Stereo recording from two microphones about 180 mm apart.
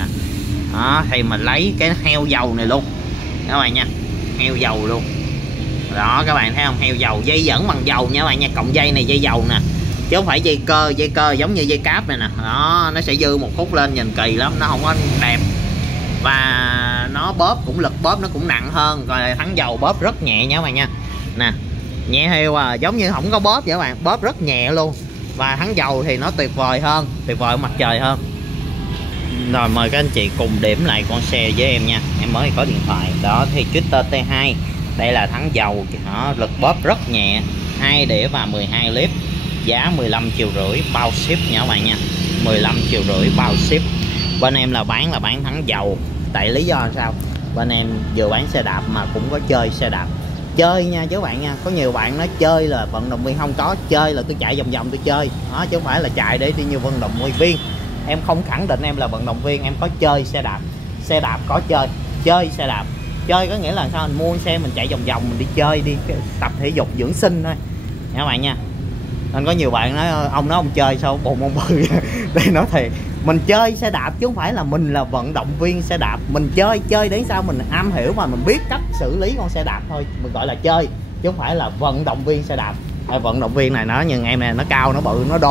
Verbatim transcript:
Đó, thì mình lấy cái heo dầu này luôn các bạn nha, heo dầu luôn. Đó các bạn thấy không, heo dầu, dây dẫn bằng dầu nha các bạn nha. Cọng dây này dây dầu nè, chứ không phải dây cơ. Dây cơ giống như dây cáp này nè, đó nó sẽ dư một khúc lên nhìn kỳ lắm, nó không có đẹp. Và nó bóp cũng lực bóp nó cũng nặng hơn, còn thắng dầu bóp rất nhẹ nha các bạn nha. Nè, nhẹ heo à, giống như không có bóp vậy các bạn, bóp rất nhẹ luôn. Và thắng dầu thì nó tuyệt vời hơn, tuyệt vời mặt trời hơn. Rồi mời các anh chị cùng điểm lại con xe với em nha. Em mới có điện thoại. Đó thì Twitter T hai. Đây là thắng dầu, nó lực bóp rất nhẹ, hai đĩa và mười hai clip. Giá mười lăm triệu rưỡi bao ship nha các bạn nha. mười lăm triệu rưỡi bao ship. Bên em là bán là bán thắng dầu. Tại lý do là sao? Bên em vừa bán xe đạp mà cũng có chơi xe đạp. Chơi nha chứ các bạn nha. Có nhiều bạn nói chơi là vận động viên, không có. Chơi là tôi chạy vòng vòng tôi chơi đó, chứ không phải là chạy để đi như vận động viên. Em không khẳng định em là vận động viên. Em có chơi xe đạp. Xe đạp có chơi. Chơi xe đạp. Chơi có nghĩa là sao? Mình mua xe mình chạy vòng vòng, mình đi chơi, đi tập thể dục dưỡng sinh thôi nha các bạn nha. Nên có nhiều bạn nói ông nói ông chơi sao bồn ông bự. Đây nói thiệt, mình chơi xe đạp chứ không phải là mình là vận động viên xe đạp. Mình chơi chơi đến sao mình am hiểu mà mình biết cách xử lý con xe đạp thôi, mình gọi là chơi chứ không phải là vận động viên xe đạp. Vận động viên này nó nhưng em này nó cao nó bự nó đô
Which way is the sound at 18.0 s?
10° left (ahead or behind).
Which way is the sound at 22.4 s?
5° left (ahead or behind).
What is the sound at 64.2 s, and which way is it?
A man's voice, 10° left (ahead or behind).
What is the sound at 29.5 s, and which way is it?
Speech, centre (ahead or behind).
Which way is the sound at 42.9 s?
15° left (ahead or behind).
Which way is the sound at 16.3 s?
5° left (ahead or behind).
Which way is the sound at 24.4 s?
15° left (ahead or behind).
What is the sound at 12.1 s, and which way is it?
Speech, centre (ahead or behind).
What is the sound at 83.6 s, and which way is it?
Speech, 5° left (ahead or behind).